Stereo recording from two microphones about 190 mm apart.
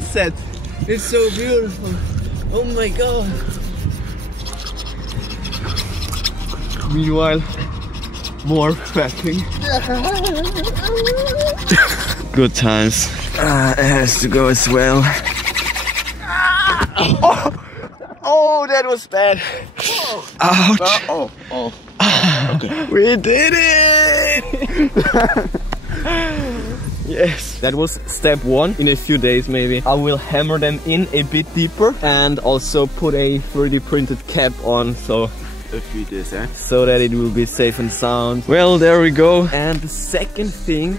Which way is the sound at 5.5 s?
5° right (ahead or behind).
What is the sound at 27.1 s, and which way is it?
Speech, 5° left (ahead or behind).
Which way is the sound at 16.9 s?
35° left (ahead or behind).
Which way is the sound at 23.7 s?
35° left (ahead or behind).